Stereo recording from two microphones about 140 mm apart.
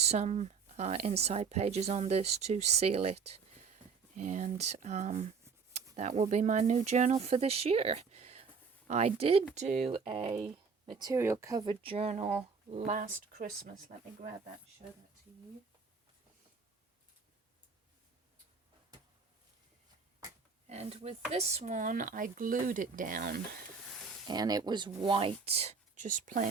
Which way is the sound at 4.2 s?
60° right (ahead or behind).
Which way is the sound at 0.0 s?
50° right (ahead or behind).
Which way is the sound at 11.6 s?
40° right (ahead or behind).